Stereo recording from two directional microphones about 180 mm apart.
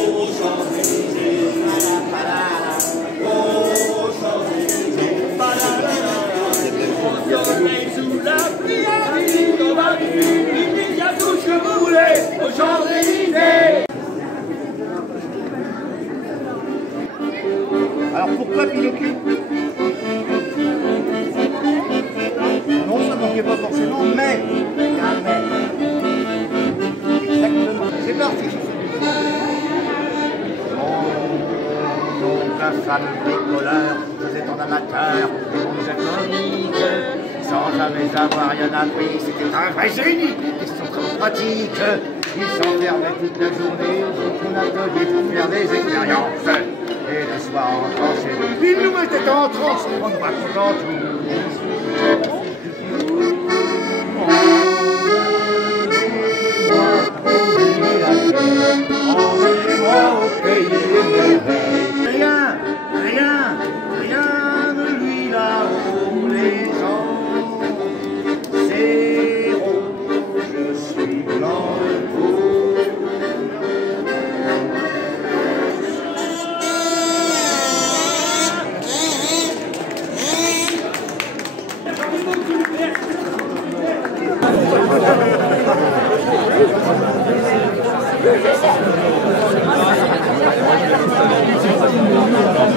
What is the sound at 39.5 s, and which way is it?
Speech, 20° right (ahead or behind).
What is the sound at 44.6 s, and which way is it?
Speech, 10° right (ahead or behind).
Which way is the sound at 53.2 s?
20° right (ahead or behind).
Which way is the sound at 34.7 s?
20° right (ahead or behind).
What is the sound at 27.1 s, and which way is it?
Accordion, 35° left (ahead or behind).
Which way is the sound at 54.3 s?
25° right (ahead or behind).